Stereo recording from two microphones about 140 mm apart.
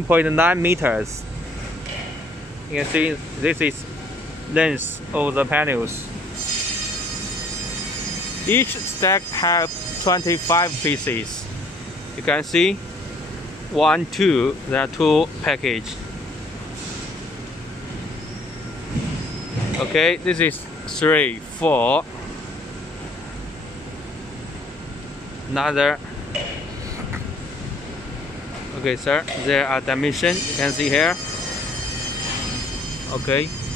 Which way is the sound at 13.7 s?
5° left (ahead or behind).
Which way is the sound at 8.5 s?
15° left (ahead or behind).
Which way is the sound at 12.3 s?
5° left (ahead or behind).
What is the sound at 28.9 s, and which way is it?
Speech, 5° left (ahead or behind).